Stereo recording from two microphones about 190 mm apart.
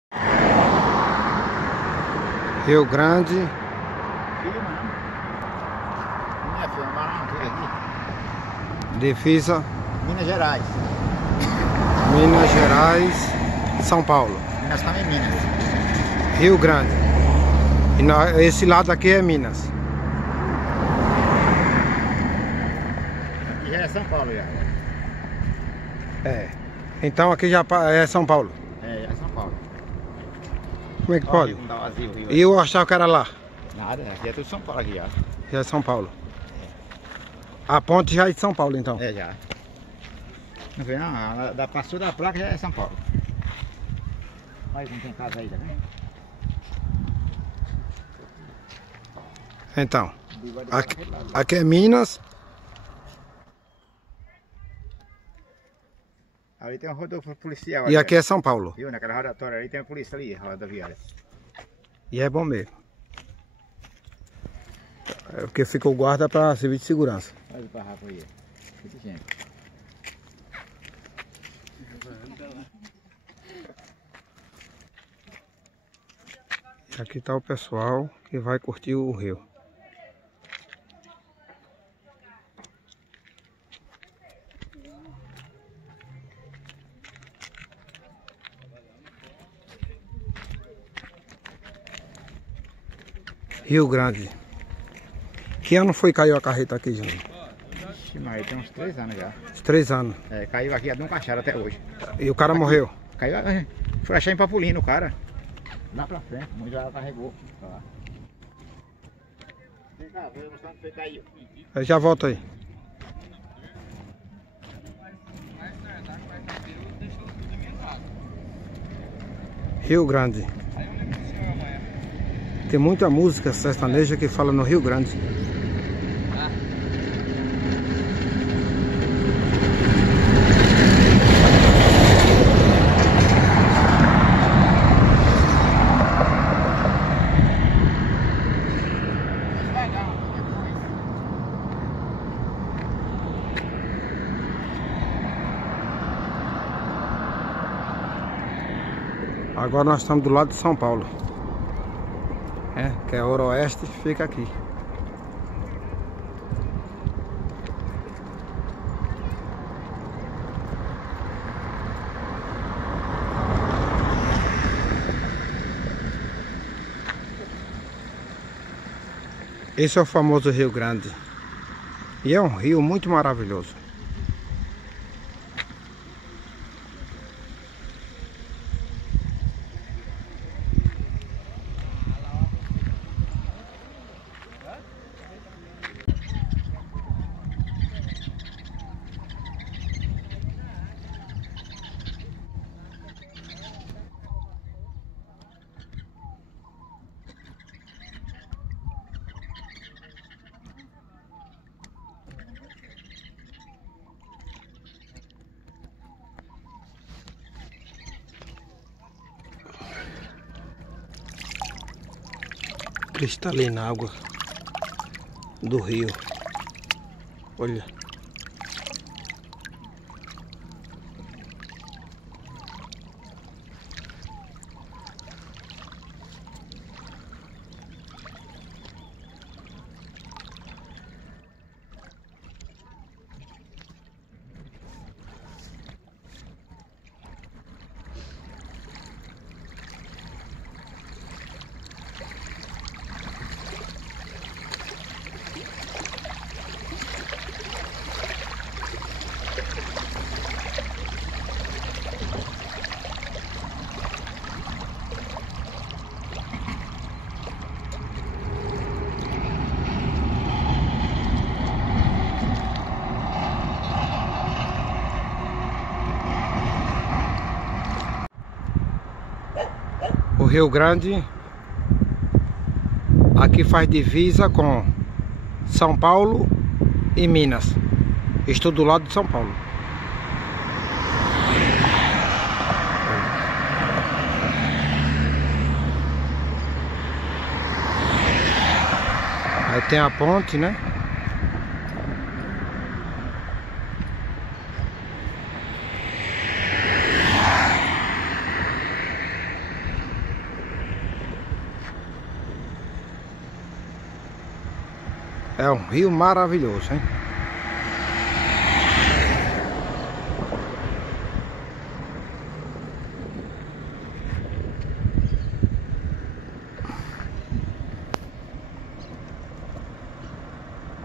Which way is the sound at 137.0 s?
35° right (ahead or behind).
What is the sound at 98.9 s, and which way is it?
Speech, 60° left (ahead or behind).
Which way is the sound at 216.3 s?
10° left (ahead or behind).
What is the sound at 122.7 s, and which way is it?
Speech, 10° left (ahead or behind).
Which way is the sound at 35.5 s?
5° left (ahead or behind).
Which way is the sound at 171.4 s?
65° left (ahead or behind).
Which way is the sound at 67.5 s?
45° left (ahead or behind).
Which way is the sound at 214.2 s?
10° left (ahead or behind).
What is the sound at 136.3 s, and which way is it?
Vehicle, 10° right (ahead or behind).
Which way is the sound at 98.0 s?
60° left (ahead or behind).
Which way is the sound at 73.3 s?
55° left (ahead or behind).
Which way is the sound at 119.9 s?
10° left (ahead or behind).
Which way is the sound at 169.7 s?
Centre (ahead or behind).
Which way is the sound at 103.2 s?
60° left (ahead or behind).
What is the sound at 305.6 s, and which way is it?
Vehicle, centre (ahead or behind).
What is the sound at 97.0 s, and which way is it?
Speech, 40° left (ahead or behind).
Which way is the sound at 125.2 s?
50° right (ahead or behind).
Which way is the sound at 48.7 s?
45° right (ahead or behind).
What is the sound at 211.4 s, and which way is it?
Trickle, centre (ahead or behind).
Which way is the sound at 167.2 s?
60° left (ahead or behind).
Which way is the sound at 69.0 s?
45° left (ahead or behind).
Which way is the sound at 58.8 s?
60° left (ahead or behind).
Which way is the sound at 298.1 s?
50° left (ahead or behind).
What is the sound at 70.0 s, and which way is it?
Zipper, 50° left (ahead or behind).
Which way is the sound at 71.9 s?
25° left (ahead or behind).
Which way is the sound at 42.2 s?
60° left (ahead or behind).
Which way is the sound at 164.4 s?
55° left (ahead or behind).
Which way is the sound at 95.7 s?
5° left (ahead or behind).